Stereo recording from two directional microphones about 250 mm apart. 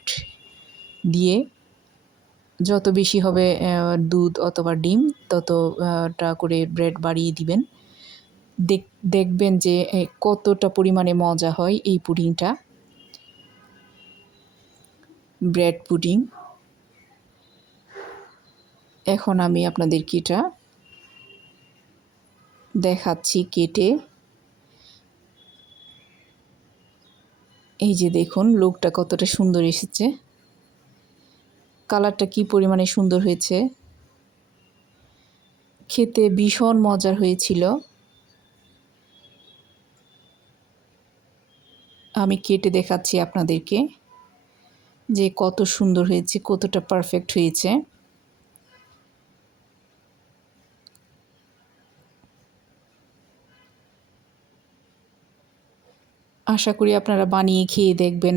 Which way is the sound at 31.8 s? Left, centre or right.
Centre.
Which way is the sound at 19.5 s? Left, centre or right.
Centre.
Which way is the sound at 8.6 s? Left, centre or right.
Right.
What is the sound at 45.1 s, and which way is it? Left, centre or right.
Speech, right.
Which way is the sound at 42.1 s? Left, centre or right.
Right.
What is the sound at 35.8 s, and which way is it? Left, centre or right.
Speech, centre.